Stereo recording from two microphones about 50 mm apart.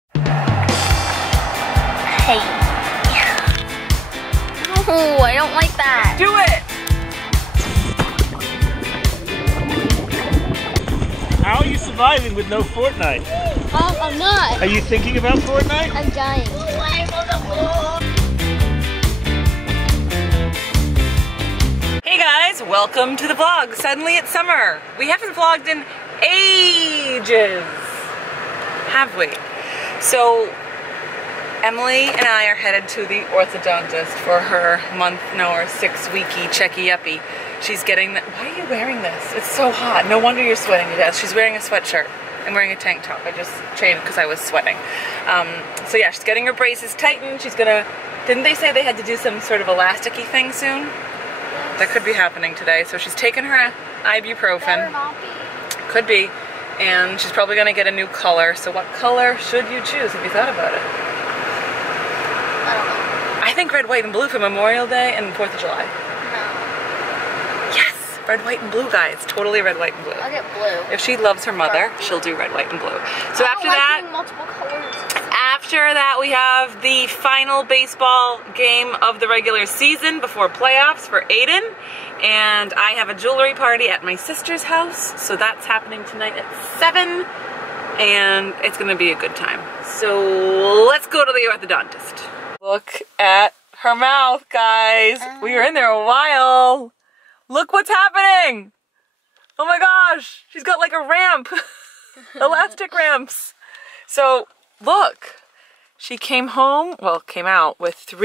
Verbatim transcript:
Hey. No, I don't like that. Do it! How are you surviving with no Fortnite? Um, I'm not. Are you thinking about Fortnite? I'm dying. Hey guys, welcome to the vlog. Suddenly it's summer. We haven't vlogged in ages, have we? So Emily and I are headed to the orthodontist for her month, no, or six weeky checky-uppy. She's getting the, why are you wearing this? It's so hot. No wonder you're sweating to death. She's wearing a sweatshirt. I'm wearing a tank top. I just changed because I was sweating. Um, so yeah, she's getting her braces tightened. She's gonna, didn't they say they had to do some sort of elasticy thing soon? Yes. That could be happening today. So she's taking her ibuprofen. Better not be. Could be. And she's probably gonna get a new color. So what color should you choose? Have you thought about it? I don't know. I think red, white, and blue for Memorial Day and fourth of July. Red, white, and blue, guys. Totally red, white, and blue. I'll get blue. If she loves her mother, she'll do red, white, and blue. So after that, multiple colors. After that, we have the final baseball game of the regular season before playoffs for Aiden. And I have a jewelry party at my sister's house. So that's happening tonight at seven. And it's going to be a good time. So let's go to the orthodontist. Look at her mouth, guys. Um. We were in there a while. Look what's happening! Oh my gosh, she's got like a ramp, elastic ramps. So look, she came home, well, came out with three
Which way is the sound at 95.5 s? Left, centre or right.
Centre.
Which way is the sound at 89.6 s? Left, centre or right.
Left.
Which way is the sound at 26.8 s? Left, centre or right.
Centre.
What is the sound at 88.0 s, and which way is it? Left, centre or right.
Speech, centre.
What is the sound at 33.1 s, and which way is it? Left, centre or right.
Speech, left.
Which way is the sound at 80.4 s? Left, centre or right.
Left.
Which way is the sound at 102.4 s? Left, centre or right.
Centre.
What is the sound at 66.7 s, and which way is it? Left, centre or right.
Vehicle, left.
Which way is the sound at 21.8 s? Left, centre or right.
Centre.